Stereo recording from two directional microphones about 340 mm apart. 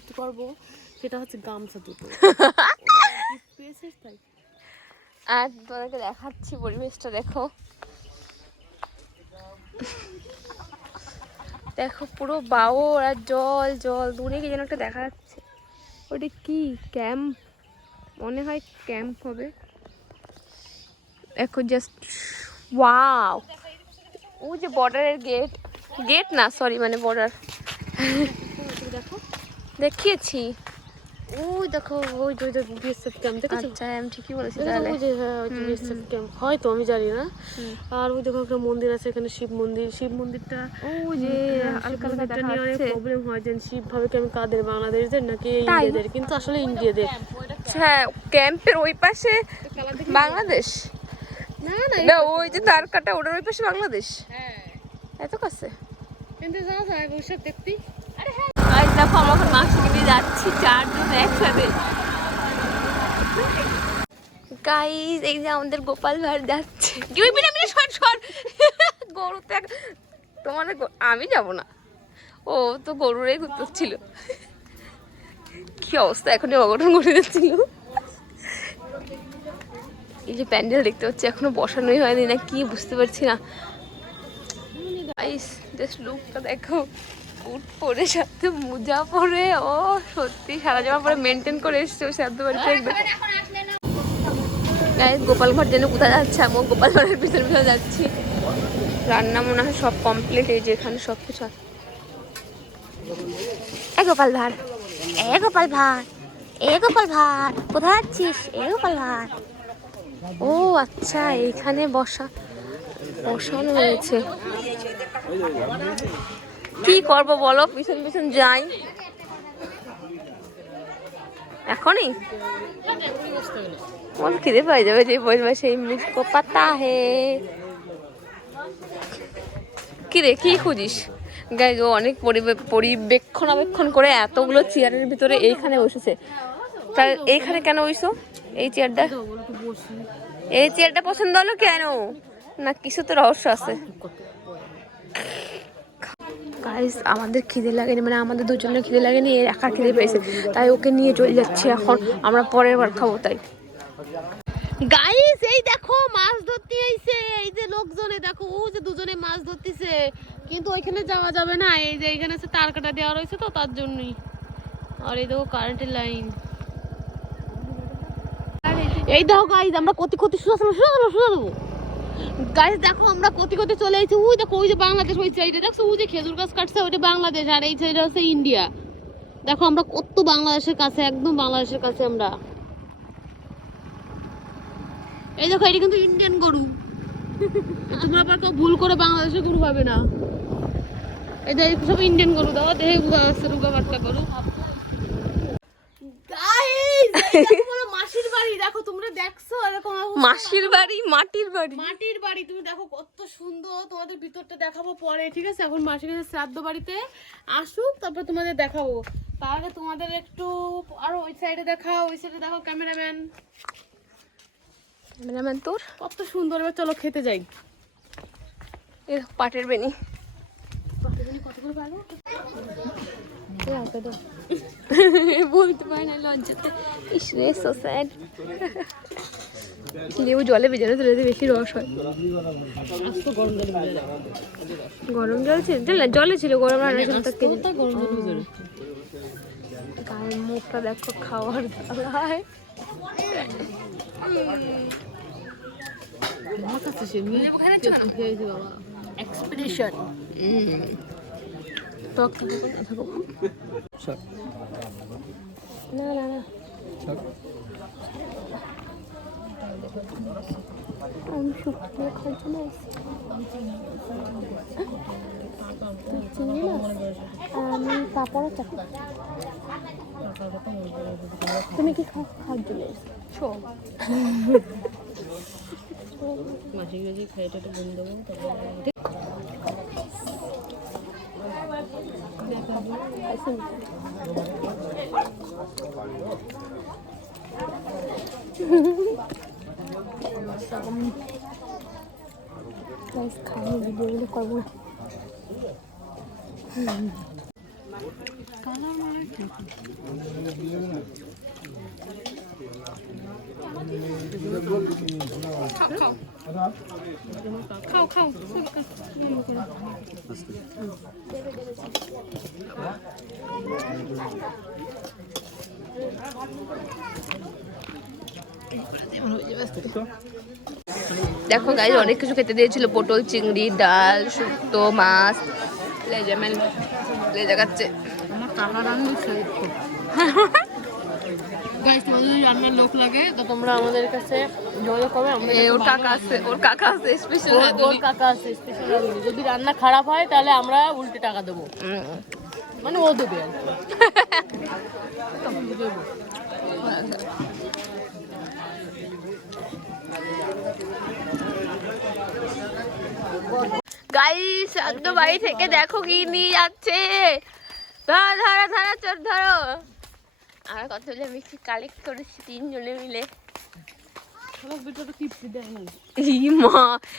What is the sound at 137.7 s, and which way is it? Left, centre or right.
A woman's voice, centre.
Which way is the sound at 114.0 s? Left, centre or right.
Centre.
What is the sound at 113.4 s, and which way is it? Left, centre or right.
Speech, centre.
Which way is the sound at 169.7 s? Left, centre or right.
Centre.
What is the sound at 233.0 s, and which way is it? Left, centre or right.
Speech, left.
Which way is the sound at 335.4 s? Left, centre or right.
Centre.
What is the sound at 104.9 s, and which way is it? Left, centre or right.
Snake, right.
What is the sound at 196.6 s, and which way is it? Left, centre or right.
Whimper, centre.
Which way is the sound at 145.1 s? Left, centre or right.
Centre.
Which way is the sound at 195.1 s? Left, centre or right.
Centre.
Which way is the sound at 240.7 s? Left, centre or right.
Centre.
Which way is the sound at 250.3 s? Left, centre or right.
Left.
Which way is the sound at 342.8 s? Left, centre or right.
Right.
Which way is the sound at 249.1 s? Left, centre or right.
Centre.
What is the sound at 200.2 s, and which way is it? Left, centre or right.
A woman's voice, centre.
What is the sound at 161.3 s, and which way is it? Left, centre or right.
Speech, centre.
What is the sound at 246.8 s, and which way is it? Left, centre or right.
Speech, right.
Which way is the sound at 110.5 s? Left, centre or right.
Centre.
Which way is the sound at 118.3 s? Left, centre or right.
Centre.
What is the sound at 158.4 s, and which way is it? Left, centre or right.
Speech, right.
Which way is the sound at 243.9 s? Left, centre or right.
Left.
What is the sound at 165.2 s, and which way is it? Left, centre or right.
A woman's voice, centre.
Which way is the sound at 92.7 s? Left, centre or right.
Right.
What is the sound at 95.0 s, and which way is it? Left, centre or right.
Speech, centre.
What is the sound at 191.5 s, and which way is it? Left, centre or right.
Speech, centre.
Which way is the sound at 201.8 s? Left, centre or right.
Left.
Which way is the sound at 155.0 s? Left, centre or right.
Centre.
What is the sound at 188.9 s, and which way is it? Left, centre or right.
Speech, centre.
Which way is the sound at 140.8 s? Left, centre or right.
Centre.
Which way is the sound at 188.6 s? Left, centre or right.
Centre.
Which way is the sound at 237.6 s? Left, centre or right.
Centre.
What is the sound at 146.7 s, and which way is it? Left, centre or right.
A woman's voice, centre.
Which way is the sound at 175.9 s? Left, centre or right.
Centre.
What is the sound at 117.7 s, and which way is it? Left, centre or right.
A woman's voice, centre.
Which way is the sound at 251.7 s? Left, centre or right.
Centre.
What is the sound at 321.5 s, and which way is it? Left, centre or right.
Speech, centre.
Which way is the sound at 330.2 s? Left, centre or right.
Centre.